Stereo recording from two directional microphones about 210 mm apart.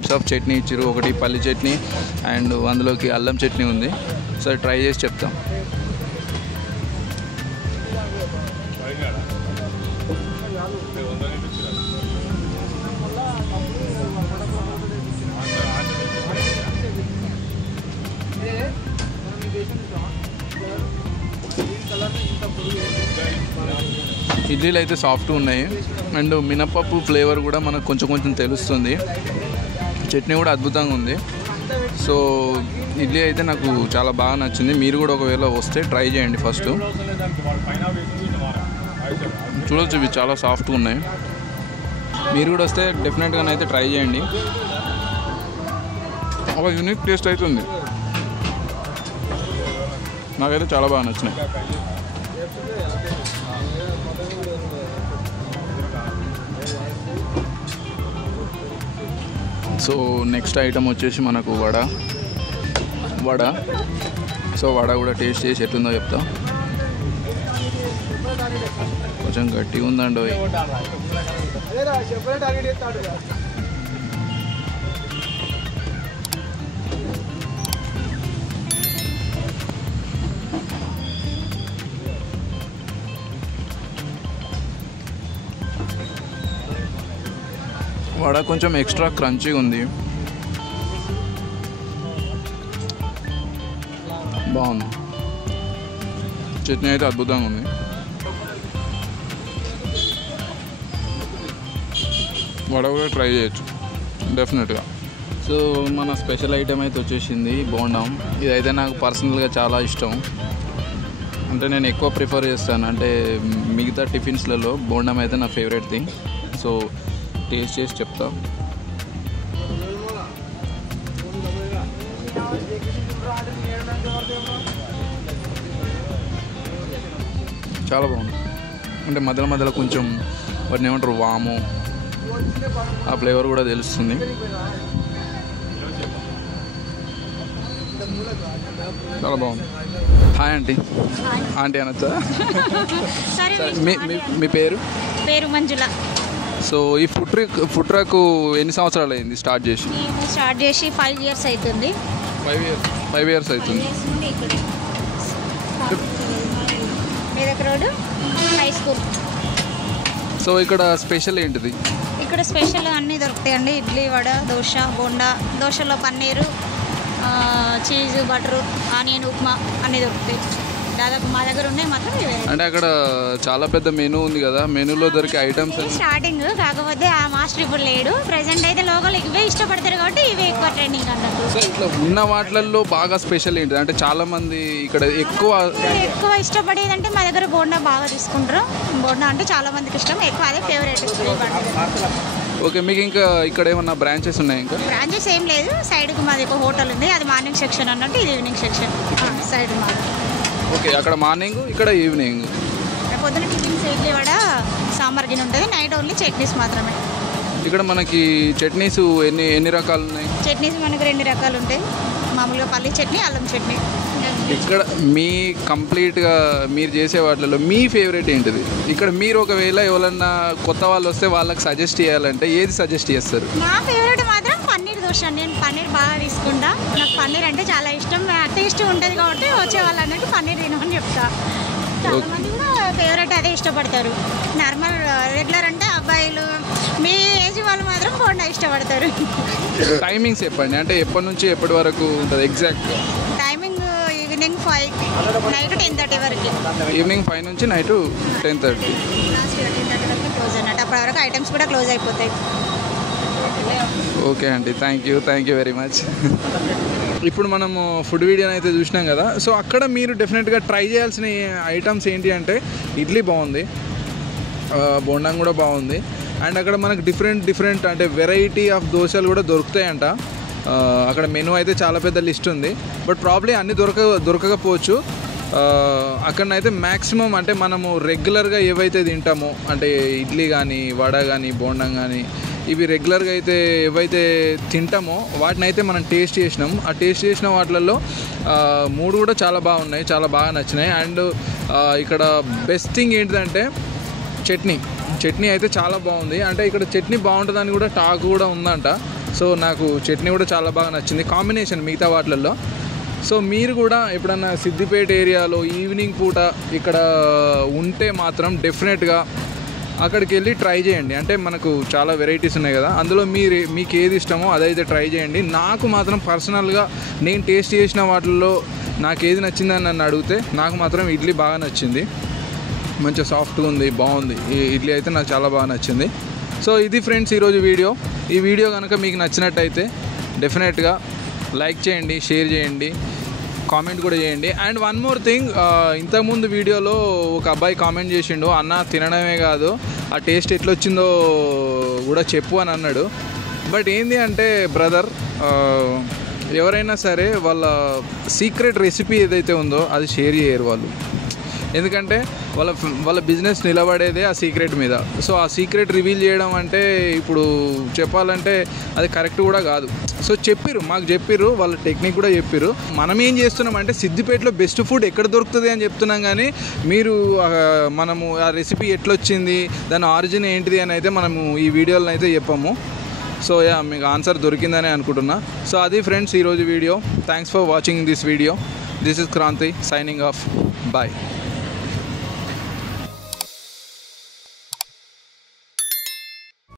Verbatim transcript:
Of chutney ఇచ్చారు, ఒకటి పల్లి చట్నీ అండ్ అందులోకి అల్లం చట్నీ ఉంది. సరే ట్రై చేసి చెప్తాం. ఇడ్లీలు అయితే సాఫ్ట్గా ఉన్నాయి అండ్ మినపప్పు ఫ్లేవర్ కూడా మనకు కొంచెం కొంచెం తెలుస్తుంది. చట్నీ కూడా అద్భుతంగా ఉంది. సో ఇడ్లీ అయితే నాకు చాలా బాగా నచ్చింది. మీరు కూడా ఒకవేళ వస్తే ట్రై చేయండి. ఫస్ట్ చూడొచ్చు, ఇవి చాలా సాఫ్ట్గా ఉన్నాయి. మీరు కూడా వస్తే డెఫినెట్గా అయితే ట్రై చేయండి. ఒక యూనిక్ టేస్ట్ అయితే ఉంది. నాకైతే చాలా బాగా నచ్చినాయి. సో నెక్స్ట్ ఐటమ్ వచ్చేసి మనకు వడ వడ సో వడ కూడా టేస్ట్ చేసి ఎట్లుందో చెప్తా. కొంచెం గట్టిగా ఉందండి. వడ కొంచెం ఎక్స్ట్రా క్రంచీగా ఉంది, బాగుంది. చట్నీ అయితే అద్భుతంగా ఉంది. వడ కూడా ట్రై చేయొచ్చు డెఫినెట్గా. సో మన స్పెషల్ ఐటమ్ అయితే వచ్చేసింది బోండం. ఇదైతే నాకు పర్సనల్గా చాలా ఇష్టం. అంటే నేను ఎక్కువ ప్రిఫర్ చేస్తాను. అంటే మిగతా టిఫిన్స్లలో బోండం అయితే నా ఫేవరెట్ థింగ్. సో టేస్ట్ చేసి చెప్తా. చాలా బాగుంది. అంటే మధ్యలో మధ్యలో కొంచెం వాటిని ఏమంటారు వాము, ఆ ఫ్లేవర్ కూడా తెలుస్తుంది. చాలా బాగుంది. Hi aunty. ఆంటీ అనొచ్చా? మీ మీ పేరు? పేరు మంజుల. సో ఈ ఫుడ్ ట్రక్ ఫుడ్ ట్రక్ ఎన్ని సంవత్సరాలు అయింది స్టార్ట్ చేసి? స్టార్ట్ చేసి ఫైవ్ ఇయర్స్ అవుతుంది. ఫైవ్ ఇయర్స్ ఫైవ్ ఇయర్స్ అవుతుంది. Medak road high school. So ఇక్కడ స్పెషల్ ఏంటిది? ఇక్కడ స్పెషల్ అన్నీ దొరుకుతాయండి. Idli, vada, dosa, bonda. దోశలో paneer, cheese, butter, onion, upma అన్నీ దొరుకుతాయి. దాదాపు మా దగ్గర ఉన్నాయి మాత్రం. అంటే అక్కడ చాలా పెద్ద మెనూ ఉంది కదా, మెనూలో దొరికే ఐటమ్స్ స్టార్టింగ్. కాకపోతే ఆ మాస్టర్ ఇప్పుడు లేడు. ప్రెసెంట్ అయితే లోకల్ ఇవే ఇష్టపడతారు కాబట్టి ఇవే ఎక్కువ ట్రెండింగ్ అన్నట్టు. సో ఇట్లా ఉన్న వాటిల్లో బాగా స్పెషల్ ఏంటి? అంటే చాలా మంది ఇక్కడ ఎక్కువ ఎక్కువ ఇష్టపడేది అంటే మా దగ్గర బోండా బాగా తీసుకుంటారు. బోండా అంటే చాలా మందికి ఇష్టం, ఎక్కువ అదే ఫేవరెట్. ఓకే, మీకు ఇంకా ఇక్కడ ఏమన్నా బ్రాంచెస్ ఉన్నాయి? ఇంకా బ్రాంచెస్ ఏం లేదు. సైడ్కి మాది ఒక హోటల్ ఉంది, అది మార్నింగ్ సెక్షన్ అన్నట్టు, ఇది ఈవినింగ్ సెక్షన్ సైడ్ మాది. ఓకే, అక్కడ మార్నింగ్, ఇక్కడ ఈవినింగ్. పొద్దున టిఫిన్స్ ఇడ్లీ వడ సాంబార్ గిన్నె ఉంటుంది, నైట్ ఓన్లీ చట్నీస్ మాత్రమే. ఇక్కడ మనకి చట్నీస్ ఎన్ని ఎన్ని రకాలు ఉన్నాయి? చట్నీస్ మనకి రెండు రకాలు ఉంటాయి, మామూలుగా పల్లి చట్నీ, అల్లం చట్నీ. ఇక్కడ మీ కంప్లీట్గా మీరు చేసే వాటిలో మీ ఫేవరెట్ ఏంటిది? ఇక్కడ మీరు ఒకవేళ ఎవరన్నా కొత్త వాళ్ళు వస్తే వాళ్ళకి సజెస్ట్ చేయాలంటే ఏది సజెస్ట్ చేస్తారు? నా ఫేవరెట్ మాత్రం పన్నీర్ దోశ. నేను పన్నీర్ బాగా తీసుకుంటా, నాకు పన్నీర్ అంటే చాలా ఇష్టం, టేస్ట్ ఉంటుంది కాబట్టి వచ్చే వాళ్ళందరికీ పన్నీర్ తినమని చెప్తా. చాలా మంది కూడా ఫేవరెట్ అదే ఇష్టపడతారు. నార్మల్ రెగ్యులర్ అంటే అబ్బాయిలు, మీ ఏజ్ వాళ్ళు మాత్రం బోండా ఇష్టపడతారు. టైమింగ్స్ చెప్పండి, అంటే ఎప్పటి నుంచి ఎప్పటి వరకు ఉంటుంది exact timing? Evening five night ten thirty వరకు. ఈవినింగ్ ఫైవ్ నుంచి night ten thirty last ten thirty వరకు క్లోజ్ అన్నట్టు. అప్పటి వరకు ఐటమ్స్ కూడా క్లోజ్ అయిపోతాయి. ఓకే అండి, thank you thank you very much. ఇప్పుడు మనము ఫుడ్ వీడియోని అయితే చూసినాం కదా, సో అక్కడ మీరు డెఫినెట్గా ట్రై చేయాల్సిన ఐటమ్స్ ఏంటి అంటే ఇడ్లీ బాగుంది, బోండం కూడా బాగుంది, అండ్ అక్కడ మనకు డిఫరెంట్ డిఫరెంట్ అంటే వెరైటీ ఆఫ్ దోశలు కూడా దొరుకుతాయంట. అక్కడ మెనూ అయితే చాలా పెద్ద లిస్ట్ ఉంది, బట్ ప్రాబ్లీ అన్నీ దొరక దొరకకపోవచ్చు. అక్కడనైతే మ్యాక్సిమం అంటే మనము రెగ్యులర్గా ఏవైతే తింటామో అంటే ఇడ్లీ కానీ వడ కానీ బోండం కానీ ఇవి రెగ్యులర్గా అయితే ఏవైతే తింటామో వాటిని అయితే మనం టేస్ట్ చేసినాం. ఆ టేస్ట్ చేసిన వాటిల్లో మూడు కూడా చాలా బాగున్నాయి, చాలా బాగా నచ్చినాయి. అండ్ ఇక్కడ బెస్ట్ థింగ్ ఏంటిదంటే చట్నీ చట్నీ అయితే చాలా బాగుంది. అంటే ఇక్కడ చట్నీ బాగుంటుందని కూడా టాక్ కూడా ఉందంట. సో నాకు చట్నీ కూడా చాలా బాగా నచ్చింది, కాంబినేషన్ మిగతా వాటిల్లో. సో మీరు కూడా ఎప్పుడన్నా సిద్దిపేట ఏరియాలో ఈవినింగ్ పూట ఇక్కడ ఉంటే మాత్రం డెఫినెట్గా అక్కడికి వెళ్ళి ట్రై చేయండి. అంటే మనకు చాలా వెరైటీస్ ఉన్నాయి కదా, అందులో మీరు మీకు ఏది ఇష్టమో అదైతే ట్రై చేయండి. నాకు మాత్రం పర్సనల్గా నేను టేస్ట్ చేసిన వాటిల్లో నాకు ఏది నచ్చిందని నన్ను అడిగితే నాకు మాత్రం ఇడ్లీ బాగా నచ్చింది. మంచిగా సాఫ్ట్గా ఉంది, బాగుంది. ఈ ఇడ్లీ అయితే నాకు చాలా బాగా నచ్చింది. సో ఇది ఫ్రెండ్స్ ఈరోజు వీడియో. ఈ వీడియో కనుక మీకు నచ్చినట్టయితే డెఫినెట్గా లైక్ చేయండి, షేర్ చేయండి, కామెంట్ కూడా చేయండి. అండ్ వన్ మోర్ థింగ్, ఇంతకుముందు వీడియోలో ఒక అబ్బాయి కామెంట్ చేసిండు, అన్న తినడమే కాదు ఆ టేస్ట్ ఎట్లొచ్చిందో కూడా చెప్పు అని అన్నాడు. బట్ ఏంది అంటే బ్రదర్, ఎవరైనా సరే వాళ్ళ సీక్రెట్ రెసిపీ ఏదైతే ఉందో అది షేర్ చేయరు వాళ్ళు. ఎందుకంటే వాళ్ళ వాళ్ళ బిజినెస్ నిలబడేదే ఆ సీక్రెట్ మీద. సో ఆ సీక్రెట్ రివీల్ చేయడం అంటే ఇప్పుడు చెప్పాలంటే అది కరెక్ట్ కూడా కాదు. సో చెప్పిర్రు, మాకు చెప్పిర్రు, వాళ్ళ టెక్నిక్ కూడా చెప్పిర్రు. మనం ఏం చేస్తున్నామంటే సిద్దిపేటలో బెస్ట్ ఫుడ్ ఎక్కడ దొరుకుతుంది అని చెప్తున్నాం, కానీ మీరు మనము ఆ రెసిపీ ఎట్లొచ్చింది, దాని ఆరిజిన్ ఏంటిది అని అయితే మనము ఈ వీడియోలో అయితే చెప్పాము. సో యా, మీకు ఆన్సర్ దొరికిందని అనుకుంటున్నా. సో అది ఫ్రెండ్స్ ఈరోజు video. Thanks for watching this video. This is Kranti signing off. Bye.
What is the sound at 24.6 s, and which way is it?
Speech, 55° left (ahead or behind).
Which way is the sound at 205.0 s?
55° left (ahead or behind).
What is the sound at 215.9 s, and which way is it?
Speech, 45° left (ahead or behind).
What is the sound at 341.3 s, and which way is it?
Music, 50° left (ahead or behind).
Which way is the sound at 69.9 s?
45° left (ahead or behind).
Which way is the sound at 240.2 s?
45° left (ahead or behind).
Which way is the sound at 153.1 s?
45° left (ahead or behind).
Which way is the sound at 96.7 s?
50° left (ahead or behind).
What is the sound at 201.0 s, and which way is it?
A woman's voice, 45° left (ahead or behind).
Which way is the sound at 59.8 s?
50° left (ahead or behind).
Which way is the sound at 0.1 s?
45° left (ahead or behind).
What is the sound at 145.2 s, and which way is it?
Speech, 50° left (ahead or behind).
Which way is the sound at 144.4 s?
40° left (ahead or behind).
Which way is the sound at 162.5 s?
50° left (ahead or behind).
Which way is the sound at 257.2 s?
45° left (ahead or behind).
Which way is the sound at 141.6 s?
45° left (ahead or behind).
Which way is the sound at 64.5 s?
40° left (ahead or behind).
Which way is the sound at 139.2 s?
25° left (ahead or behind).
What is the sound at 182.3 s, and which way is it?
A woman's voice, 45° left (ahead or behind).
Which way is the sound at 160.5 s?
45° left (ahead or behind).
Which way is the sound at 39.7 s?
50° left (ahead or behind).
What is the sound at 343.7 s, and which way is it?
Speech, 45° left (ahead or behind).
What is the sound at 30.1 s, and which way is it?
Speech, 55° left (ahead or behind).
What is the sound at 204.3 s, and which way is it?
A woman's voice, 55° left (ahead or behind).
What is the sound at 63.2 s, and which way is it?
Speech, 45° left (ahead or behind).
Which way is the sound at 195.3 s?
55° left (ahead or behind).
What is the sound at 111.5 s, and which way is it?
Speech, 35° left (ahead or behind).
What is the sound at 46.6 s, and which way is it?
Speech, 45° left (ahead or behind).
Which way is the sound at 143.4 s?
50° left (ahead or behind).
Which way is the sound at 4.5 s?
50° left (ahead or behind).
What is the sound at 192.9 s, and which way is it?
A woman's voice, 45° left (ahead or behind).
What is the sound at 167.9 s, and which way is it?
Speech, 55° left (ahead or behind).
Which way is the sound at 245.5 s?
55° left (ahead or behind).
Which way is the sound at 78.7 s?
Centre (ahead or behind).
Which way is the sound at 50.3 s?
35° left (ahead or behind).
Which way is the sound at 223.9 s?
50° left (ahead or behind).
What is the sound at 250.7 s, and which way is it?
Speech, 50° left (ahead or behind).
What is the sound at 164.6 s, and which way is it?
Speech, 55° left (ahead or behind).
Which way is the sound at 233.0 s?
55° left (ahead or behind).